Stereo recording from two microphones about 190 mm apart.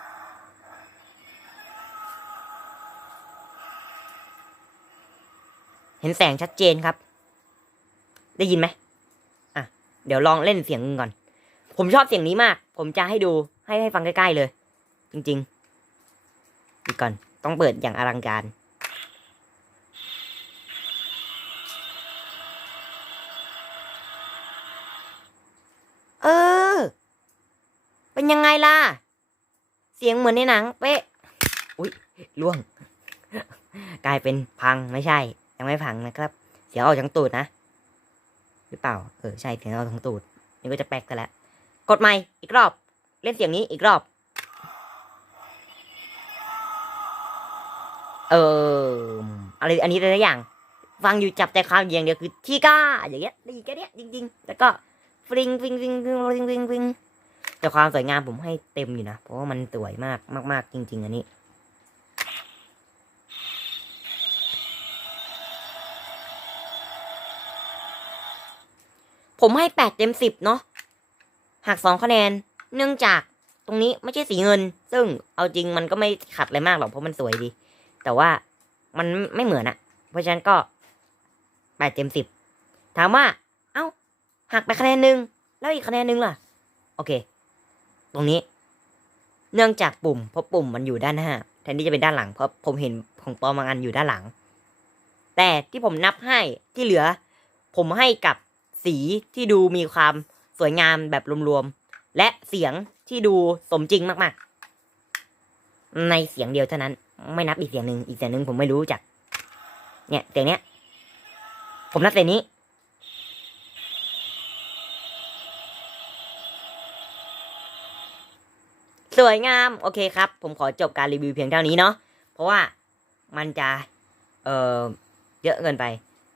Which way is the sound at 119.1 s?
Centre (ahead or behind).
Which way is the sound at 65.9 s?
15° right (ahead or behind).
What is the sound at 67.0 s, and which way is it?
Music, 15° right (ahead or behind).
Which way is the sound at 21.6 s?
30° right (ahead or behind).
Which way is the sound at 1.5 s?
10° right (ahead or behind).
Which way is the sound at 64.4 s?
20° right (ahead or behind).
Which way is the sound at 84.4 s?
5° right (ahead or behind).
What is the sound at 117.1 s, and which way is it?
Vehicle, 30° right (ahead or behind).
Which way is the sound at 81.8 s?
5° right (ahead or behind).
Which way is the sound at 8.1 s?
5° right (ahead or behind).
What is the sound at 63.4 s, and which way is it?
Mechanisms, 20° right (ahead or behind).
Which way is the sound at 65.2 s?
Centre (ahead or behind).